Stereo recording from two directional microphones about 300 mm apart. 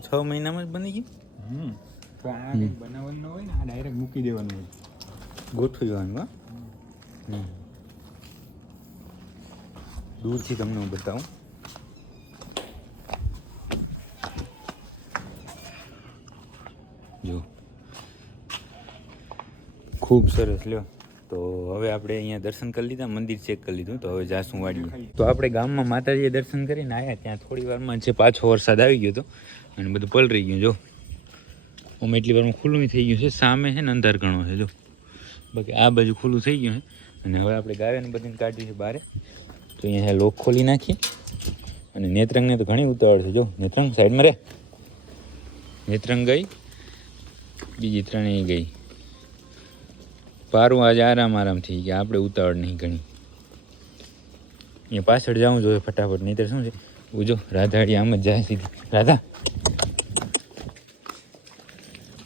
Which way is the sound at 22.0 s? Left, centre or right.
Centre.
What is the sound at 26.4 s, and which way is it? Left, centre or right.
Speech, left.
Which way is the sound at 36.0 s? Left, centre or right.
Centre.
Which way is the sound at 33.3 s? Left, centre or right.
Centre.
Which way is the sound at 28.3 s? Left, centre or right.
Centre.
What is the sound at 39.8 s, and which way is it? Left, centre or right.
Speech, centre.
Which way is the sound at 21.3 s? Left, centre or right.
Centre.